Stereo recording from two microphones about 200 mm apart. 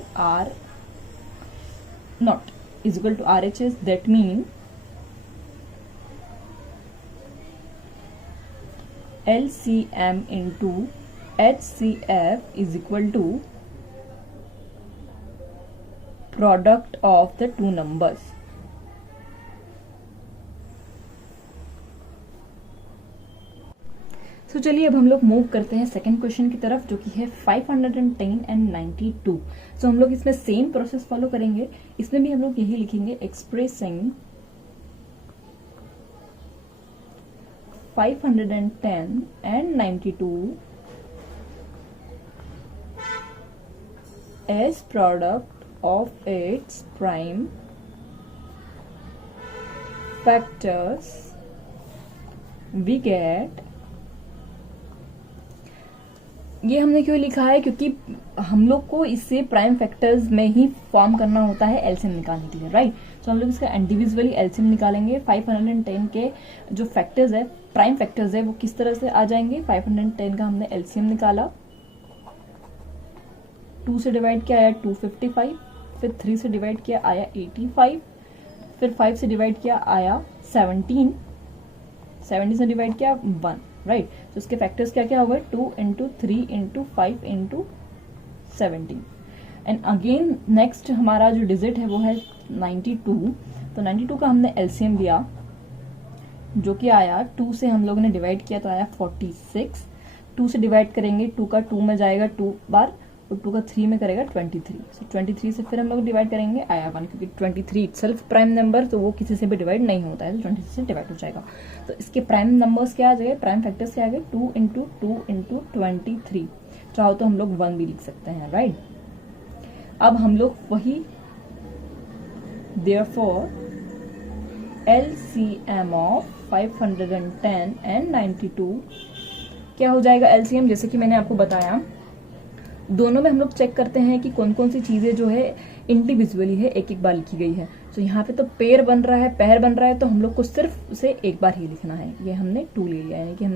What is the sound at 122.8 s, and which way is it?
Speech, 45° right (ahead or behind).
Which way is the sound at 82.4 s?
35° right (ahead or behind).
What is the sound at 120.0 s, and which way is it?
Speech, 45° right (ahead or behind).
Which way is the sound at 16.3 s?
40° right (ahead or behind).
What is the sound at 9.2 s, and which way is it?
A woman's voice, 35° right (ahead or behind).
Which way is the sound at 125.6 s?
40° right (ahead or behind).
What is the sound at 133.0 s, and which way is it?
Speech, 50° right (ahead or behind).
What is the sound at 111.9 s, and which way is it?
A woman's voice, 40° right (ahead or behind).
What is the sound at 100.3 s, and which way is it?
A woman's voice, 35° right (ahead or behind).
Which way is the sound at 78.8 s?
35° right (ahead or behind).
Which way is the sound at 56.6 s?
45° right (ahead or behind).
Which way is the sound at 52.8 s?
35° right (ahead or behind).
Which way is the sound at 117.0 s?
35° right (ahead or behind).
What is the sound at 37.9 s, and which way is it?
A woman's voice, 40° right (ahead or behind).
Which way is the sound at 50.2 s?
40° right (ahead or behind).